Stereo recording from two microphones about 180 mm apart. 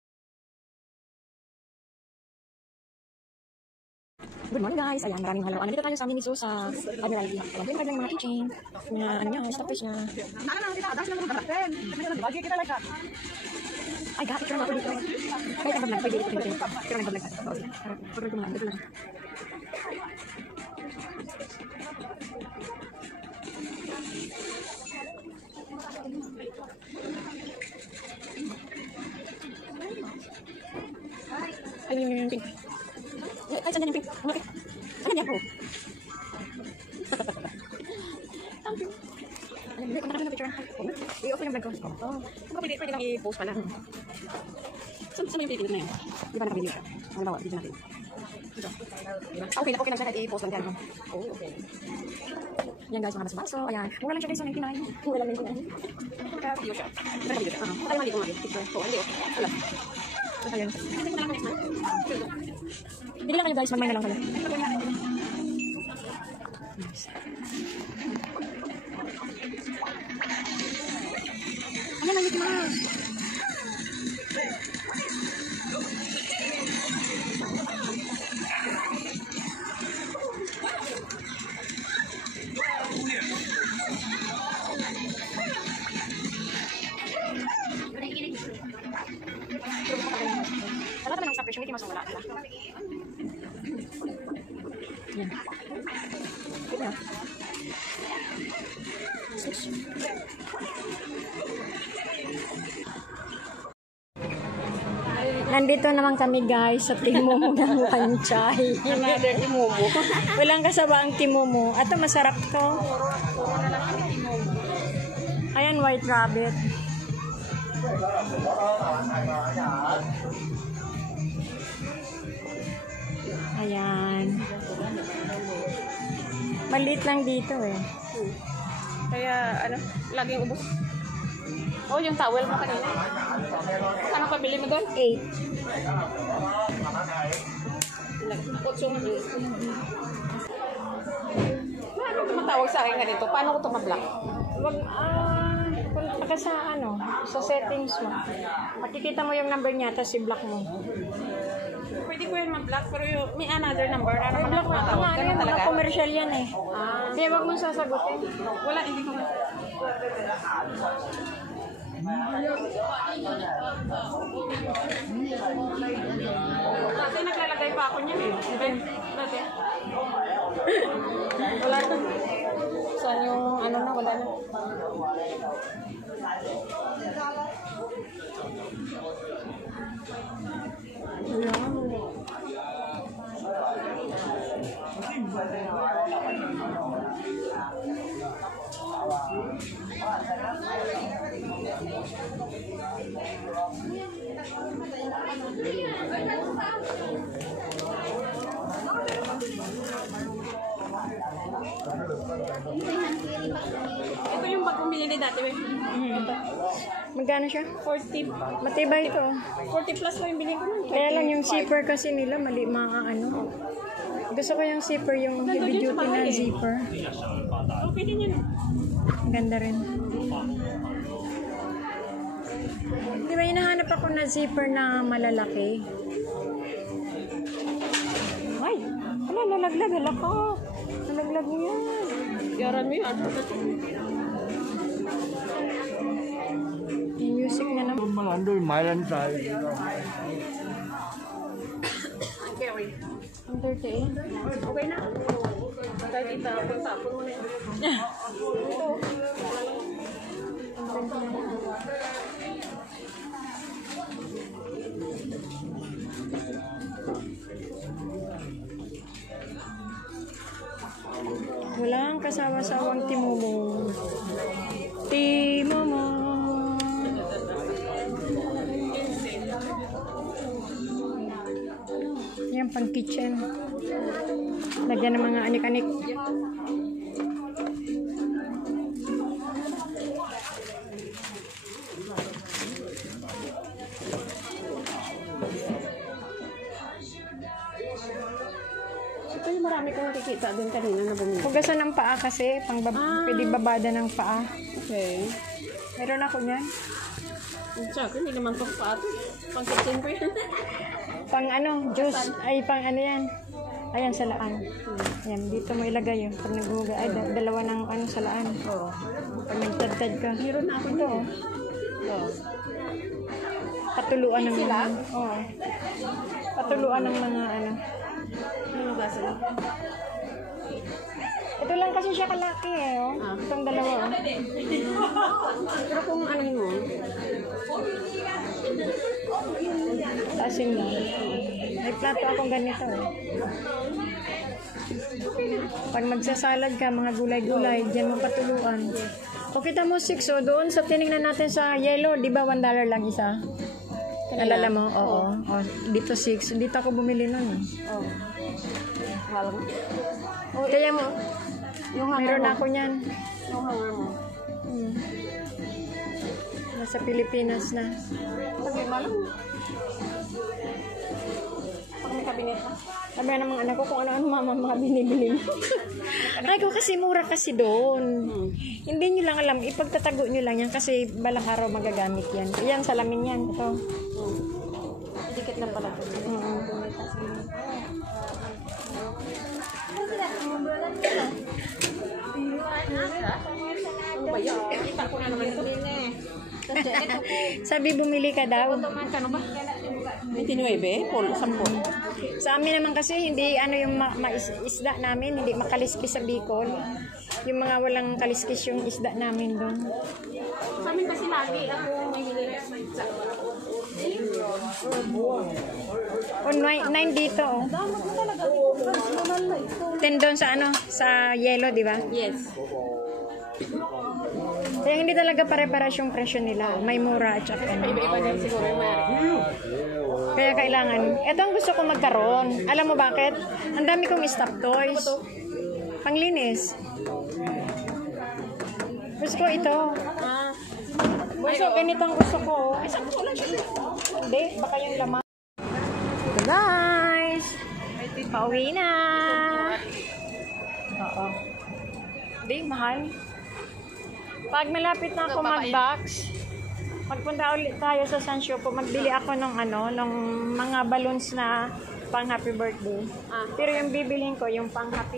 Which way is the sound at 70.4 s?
60° left (ahead or behind).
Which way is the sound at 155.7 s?
35° left (ahead or behind).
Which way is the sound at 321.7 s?
40° left (ahead or behind).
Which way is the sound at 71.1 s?
70° left (ahead or behind).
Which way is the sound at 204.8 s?
25° left (ahead or behind).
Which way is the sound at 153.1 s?
15° left (ahead or behind).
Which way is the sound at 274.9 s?
50° left (ahead or behind).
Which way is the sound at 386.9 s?
50° left (ahead or behind).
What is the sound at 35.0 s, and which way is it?
Music, 15° left (ahead or behind).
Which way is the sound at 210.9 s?
45° left (ahead or behind).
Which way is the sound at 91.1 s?
10° left (ahead or behind).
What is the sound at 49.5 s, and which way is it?
A woman's voice, 15° left (ahead or behind).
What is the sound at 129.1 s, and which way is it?
A woman's voice, 5° left (ahead or behind).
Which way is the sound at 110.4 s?
35° left (ahead or behind).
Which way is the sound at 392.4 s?
45° left (ahead or behind).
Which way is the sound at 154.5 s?
30° left (ahead or behind).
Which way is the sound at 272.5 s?
55° left (ahead or behind).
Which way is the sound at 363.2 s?
35° left (ahead or behind).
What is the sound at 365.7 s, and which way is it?
A woman's voice, 50° left (ahead or behind).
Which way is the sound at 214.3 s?
55° left (ahead or behind).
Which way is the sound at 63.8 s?
10° left (ahead or behind).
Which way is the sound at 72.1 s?
55° left (ahead or behind).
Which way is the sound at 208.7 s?
50° left (ahead or behind).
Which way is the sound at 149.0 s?
25° left (ahead or behind).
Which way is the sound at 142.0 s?
15° left (ahead or behind).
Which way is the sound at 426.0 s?
50° left (ahead or behind).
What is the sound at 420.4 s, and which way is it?
A woman's voice, 55° left (ahead or behind).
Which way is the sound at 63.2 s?
25° left (ahead or behind).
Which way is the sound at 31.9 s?
35° left (ahead or behind).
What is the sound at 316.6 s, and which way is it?
A woman's voice, 35° left (ahead or behind).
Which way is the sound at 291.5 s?
55° left (ahead or behind).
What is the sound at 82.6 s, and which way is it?
Music, 75° left (ahead or behind).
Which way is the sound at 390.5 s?
35° left (ahead or behind).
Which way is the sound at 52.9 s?
15° left (ahead or behind).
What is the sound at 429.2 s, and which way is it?
A woman's voice, 45° left (ahead or behind).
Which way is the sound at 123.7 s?
40° left (ahead or behind).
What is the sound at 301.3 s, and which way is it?
A woman's voice, 55° left (ahead or behind).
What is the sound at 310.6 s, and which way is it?
Speech, 35° left (ahead or behind).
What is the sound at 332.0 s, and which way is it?
Speech, 45° left (ahead or behind).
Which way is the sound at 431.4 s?
35° left (ahead or behind).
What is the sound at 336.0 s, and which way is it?
Speech, 55° left (ahead or behind).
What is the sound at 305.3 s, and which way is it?
A woman's voice, 40° left (ahead or behind).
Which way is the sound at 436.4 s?
15° left (ahead or behind).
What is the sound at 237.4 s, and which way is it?
Music, 15° left (ahead or behind).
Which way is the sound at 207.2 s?
45° left (ahead or behind).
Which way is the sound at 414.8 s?
45° left (ahead or behind).